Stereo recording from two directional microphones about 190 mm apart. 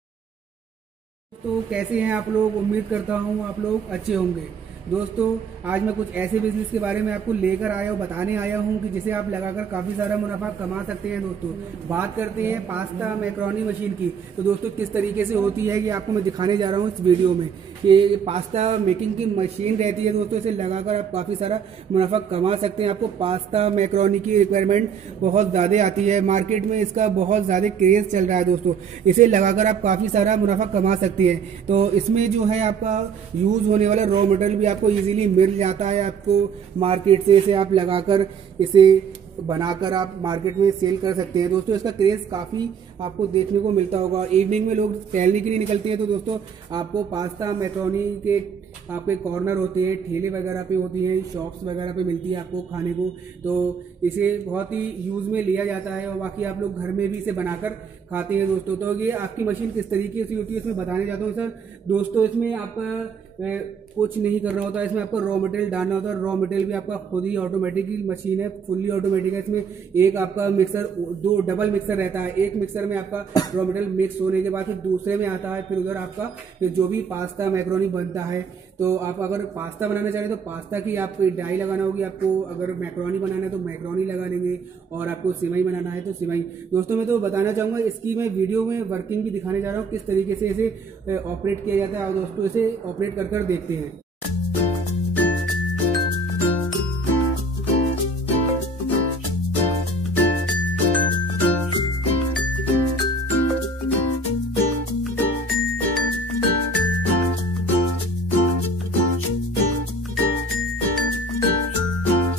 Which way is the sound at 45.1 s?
40° right (ahead or behind).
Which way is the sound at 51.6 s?
25° right (ahead or behind).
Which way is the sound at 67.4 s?
5° right (ahead or behind).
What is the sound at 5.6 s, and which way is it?
A man's voice, 10° right (ahead or behind).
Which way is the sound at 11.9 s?
10° right (ahead or behind).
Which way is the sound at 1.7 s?
5° right (ahead or behind).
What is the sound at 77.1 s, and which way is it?
Speech, 15° right (ahead or behind).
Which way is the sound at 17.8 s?
30° right (ahead or behind).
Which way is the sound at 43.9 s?
35° right (ahead or behind).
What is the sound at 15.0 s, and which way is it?
A man's voice, 10° right (ahead or behind).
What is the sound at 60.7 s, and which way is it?
A man's voice, 10° right (ahead or behind).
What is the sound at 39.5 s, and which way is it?
Speech, 25° right (ahead or behind).